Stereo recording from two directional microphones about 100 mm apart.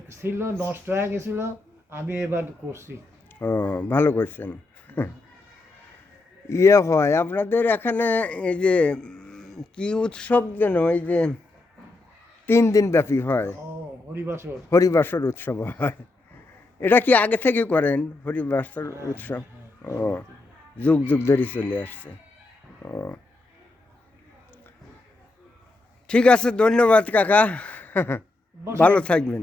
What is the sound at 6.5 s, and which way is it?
Speech, 30° left (ahead or behind).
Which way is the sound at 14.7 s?
30° left (ahead or behind).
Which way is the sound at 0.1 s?
25° right (ahead or behind).